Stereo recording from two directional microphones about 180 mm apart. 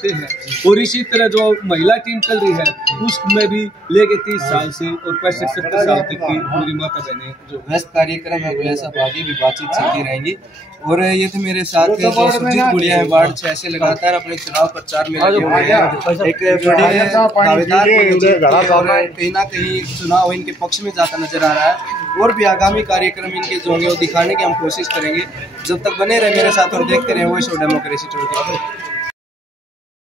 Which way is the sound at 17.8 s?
40° left (ahead or behind).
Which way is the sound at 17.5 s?
5° left (ahead or behind).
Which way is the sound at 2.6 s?
55° right (ahead or behind).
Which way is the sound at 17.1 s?
20° left (ahead or behind).